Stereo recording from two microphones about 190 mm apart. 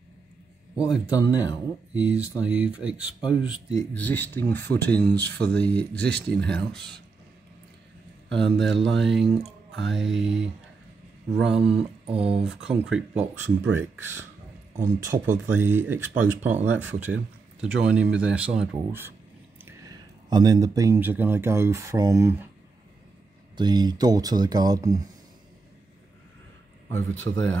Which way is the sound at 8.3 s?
Centre (ahead or behind).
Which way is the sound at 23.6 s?
20° right (ahead or behind).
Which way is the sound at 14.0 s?
10° right (ahead or behind).